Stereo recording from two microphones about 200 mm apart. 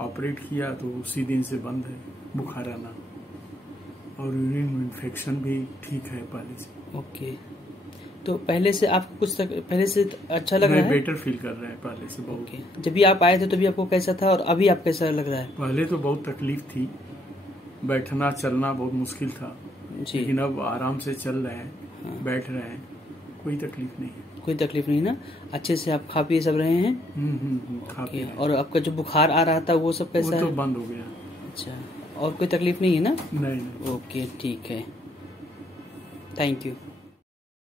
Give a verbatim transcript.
Operate किया तो उसी दिन से बंद है बुखार आना, और यूरिन इन्फेक्शन भी ठीक है पहले से। ओके, तो पहले से आपको कुछ तक, पहले से अच्छा लग रहा है? बेटर फील कर रहे हैं पहले से बहुत। okay. जब भी आप आए थे तो भी आपको कैसा था और अभी आप कैसा लग रहा है? पहले तो बहुत तकलीफ थी, बैठना चलना बहुत मुश्किल था, लेकिन अब आराम से चल रहे हैं। हाँ। बैठ रहे हैं, कोई तकलीफ नहीं है। कोई तकलीफ नहीं ना? अच्छे से आप खा पिए सब रहे हैं? खा पिए। और आपका जो बुखार आ रहा था वो सब कैसा है? वो तो बंद हो गया। अच्छा, और कोई तकलीफ नहीं है ना? नहीं, नहीं। ओके, ठीक है, थैंक यू।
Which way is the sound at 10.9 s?
10° left (ahead or behind).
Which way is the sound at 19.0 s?
10° left (ahead or behind).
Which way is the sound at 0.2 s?
10° left (ahead or behind).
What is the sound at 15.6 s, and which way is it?
Speech, 5° left (ahead or behind).